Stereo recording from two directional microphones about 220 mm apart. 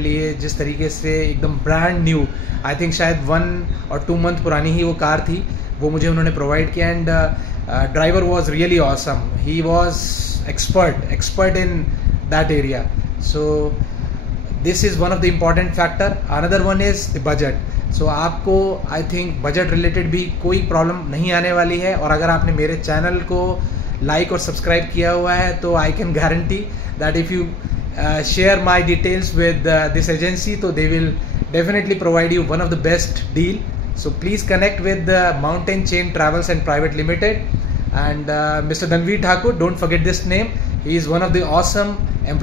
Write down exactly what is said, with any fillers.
लिए जिस तरीके से एकदम ब्रांड न्यू, आई थिंक शायद वन और टू मंथ पुरानी ही वो कार थी, वो मुझे उन्होंने प्रोवाइड किया। And driver was really awesome, he was expert expert in that area. So this is one of the important factor. Another one is the budget. सो आपको आई थिंक बजट रिलेटेड भी कोई problem नहीं आने वाली है। और अगर आपने मेरे चैनल को लाइक और सब्सक्राइब किया हुआ है तो I can guarantee that if you share my details with this agency तो they will definitely provide you one of the best deal. So please connect with mountain chain travels and private limited and mister Dhanveer Thakur, don't forget this name. He is one of the awesome employees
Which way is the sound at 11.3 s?
10° left (ahead or behind).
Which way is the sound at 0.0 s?
15° left (ahead or behind).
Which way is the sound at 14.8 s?
10° left (ahead or behind).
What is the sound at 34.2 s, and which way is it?
Speech, 10° left (ahead or behind).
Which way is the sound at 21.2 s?
10° left (ahead or behind).